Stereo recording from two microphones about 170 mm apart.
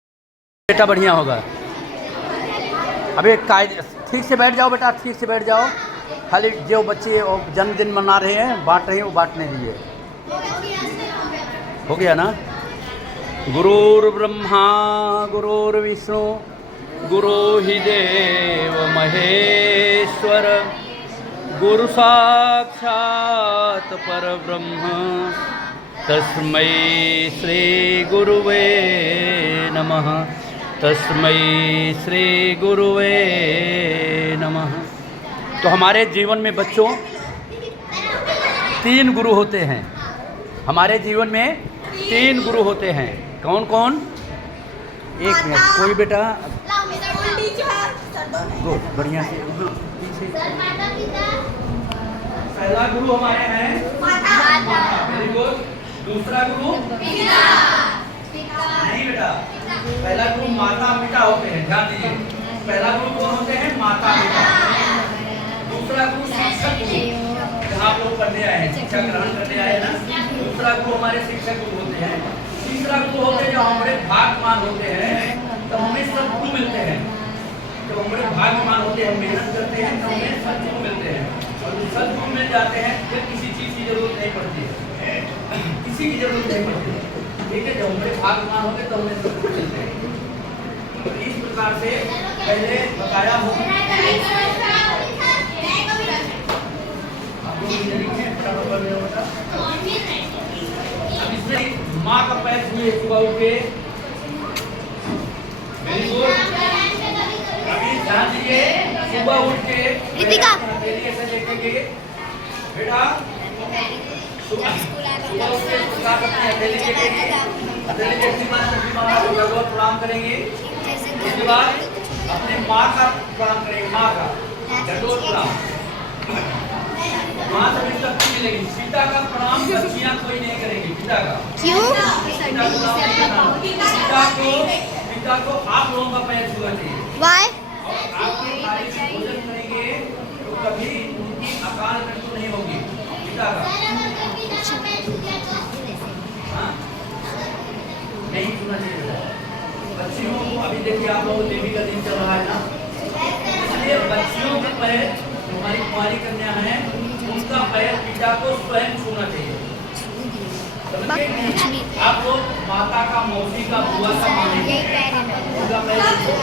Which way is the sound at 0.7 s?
10° left (ahead or behind).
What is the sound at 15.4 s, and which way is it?
Music, 10° left (ahead or behind).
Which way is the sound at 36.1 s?
15° right (ahead or behind).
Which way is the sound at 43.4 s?
10° right (ahead or behind).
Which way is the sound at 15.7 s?
25° right (ahead or behind).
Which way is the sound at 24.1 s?
5° left (ahead or behind).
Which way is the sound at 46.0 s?
5° right (ahead or behind).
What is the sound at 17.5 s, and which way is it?
Music, 5° left (ahead or behind).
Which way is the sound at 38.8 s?
10° right (ahead or behind).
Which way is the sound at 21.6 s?
10° left (ahead or behind).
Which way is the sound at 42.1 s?
5° right (ahead or behind).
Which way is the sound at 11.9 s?
5° left (ahead or behind).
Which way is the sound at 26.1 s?
5° left (ahead or behind).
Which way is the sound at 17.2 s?
Centre (ahead or behind).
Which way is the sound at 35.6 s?
5° left (ahead or behind).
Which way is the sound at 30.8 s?
5° left (ahead or behind).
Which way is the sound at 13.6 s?
Centre (ahead or behind).